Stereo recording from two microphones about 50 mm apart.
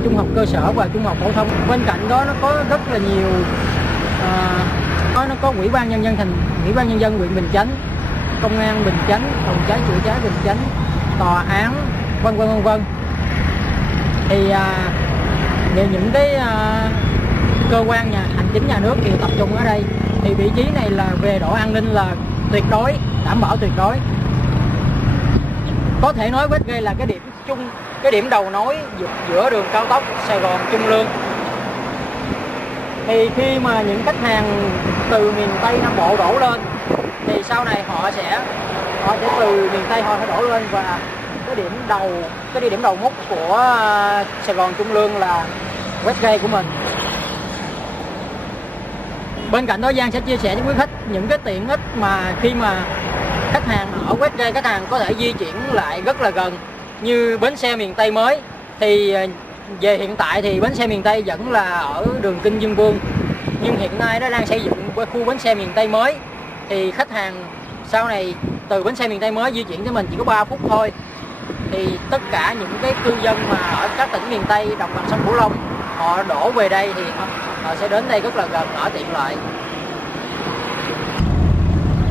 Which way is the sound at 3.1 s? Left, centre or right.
Left.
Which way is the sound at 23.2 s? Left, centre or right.
Left.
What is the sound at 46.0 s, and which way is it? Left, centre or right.
Speech, left.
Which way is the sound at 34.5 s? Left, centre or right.
Left.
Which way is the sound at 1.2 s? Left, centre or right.
Left.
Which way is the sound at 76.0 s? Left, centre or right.
Centre.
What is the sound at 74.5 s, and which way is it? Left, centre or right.
Speech, centre.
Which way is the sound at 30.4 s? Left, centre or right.
Left.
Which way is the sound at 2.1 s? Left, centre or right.
Centre.